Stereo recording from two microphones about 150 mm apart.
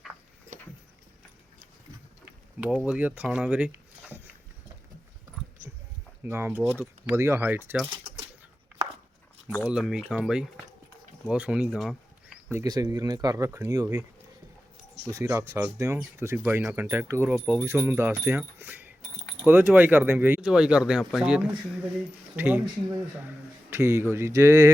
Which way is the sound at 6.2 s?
15° right (ahead or behind).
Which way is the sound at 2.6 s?
10° right (ahead or behind).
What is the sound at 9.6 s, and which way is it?
Speech, 5° right (ahead or behind).